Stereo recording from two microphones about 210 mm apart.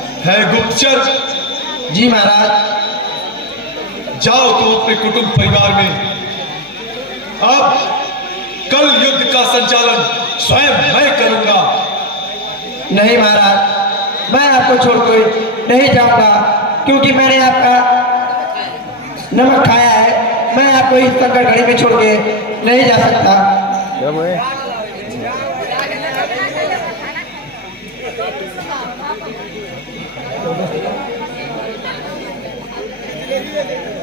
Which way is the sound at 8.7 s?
45° left (ahead or behind).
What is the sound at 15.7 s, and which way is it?
A man's voice, 50° left (ahead or behind).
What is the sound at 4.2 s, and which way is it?
A man's voice, 45° left (ahead or behind).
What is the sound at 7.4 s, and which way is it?
A man's voice, 50° left (ahead or behind).